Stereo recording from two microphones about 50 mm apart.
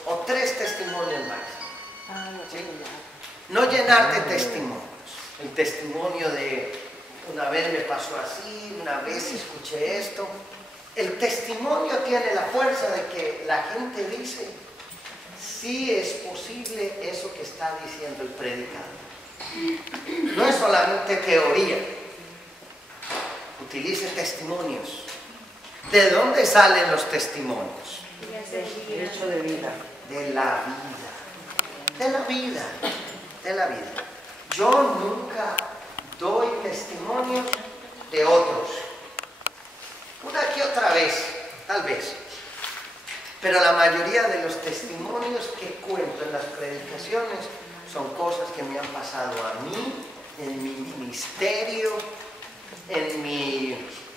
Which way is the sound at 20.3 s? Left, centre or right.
Centre.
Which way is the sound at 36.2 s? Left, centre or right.
Centre.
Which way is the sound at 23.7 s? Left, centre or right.
Centre.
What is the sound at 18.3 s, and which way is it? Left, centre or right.
Speech, centre.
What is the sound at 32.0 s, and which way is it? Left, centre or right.
Speech, centre.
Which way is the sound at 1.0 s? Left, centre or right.
Centre.